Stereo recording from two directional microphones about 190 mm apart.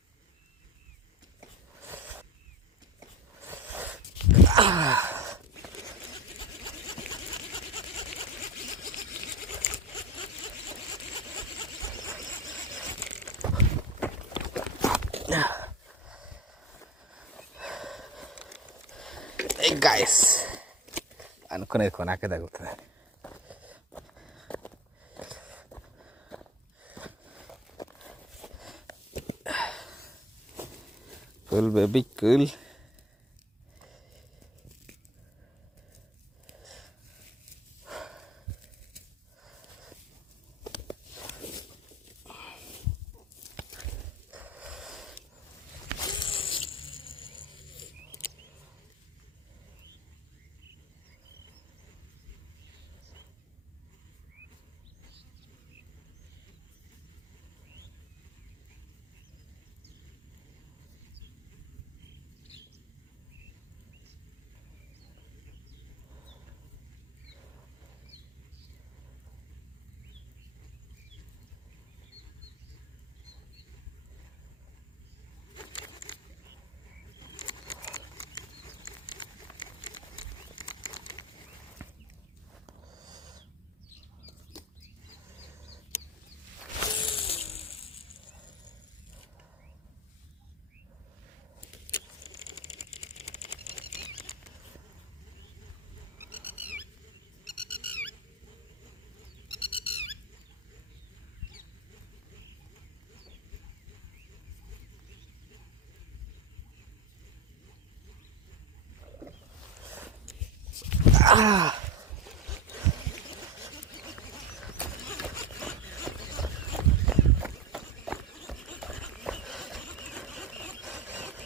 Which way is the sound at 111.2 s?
20° right (ahead or behind).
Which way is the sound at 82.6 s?
20° right (ahead or behind).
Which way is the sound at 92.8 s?
30° left (ahead or behind).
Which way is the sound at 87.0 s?
30° left (ahead or behind).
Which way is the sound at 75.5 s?
25° left (ahead or behind).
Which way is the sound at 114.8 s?
5° left (ahead or behind).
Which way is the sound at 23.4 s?
5° right (ahead or behind).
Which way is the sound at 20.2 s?
5° right (ahead or behind).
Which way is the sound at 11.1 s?
20° left (ahead or behind).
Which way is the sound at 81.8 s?
15° right (ahead or behind).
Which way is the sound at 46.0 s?
25° left (ahead or behind).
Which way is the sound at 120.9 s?
10° right (ahead or behind).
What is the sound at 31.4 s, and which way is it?
Speech, centre (ahead or behind).